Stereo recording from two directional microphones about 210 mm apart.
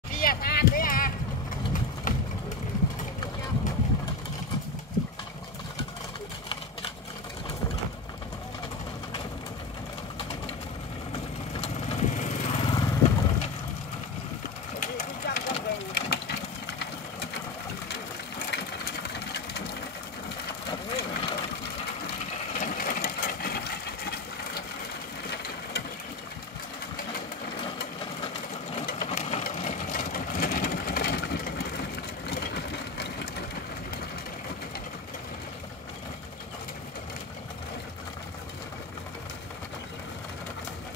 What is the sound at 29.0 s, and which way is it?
Vehicle, 30° left (ahead or behind).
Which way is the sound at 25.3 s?
55° left (ahead or behind).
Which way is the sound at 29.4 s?
40° left (ahead or behind).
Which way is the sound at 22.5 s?
45° left (ahead or behind).